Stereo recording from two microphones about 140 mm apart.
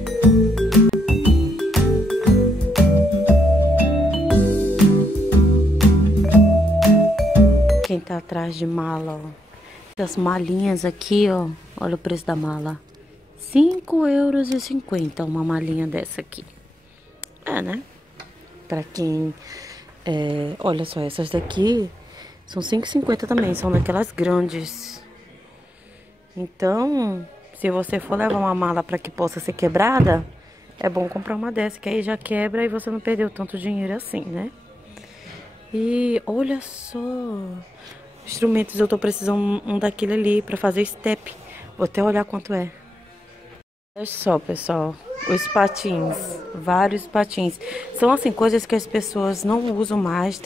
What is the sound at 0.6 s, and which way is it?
Music, centre (ahead or behind).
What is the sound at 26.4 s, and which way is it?
Speech, 20° right (ahead or behind).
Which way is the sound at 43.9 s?
15° right (ahead or behind).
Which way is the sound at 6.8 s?
Centre (ahead or behind).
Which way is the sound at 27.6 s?
10° right (ahead or behind).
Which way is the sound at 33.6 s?
10° right (ahead or behind).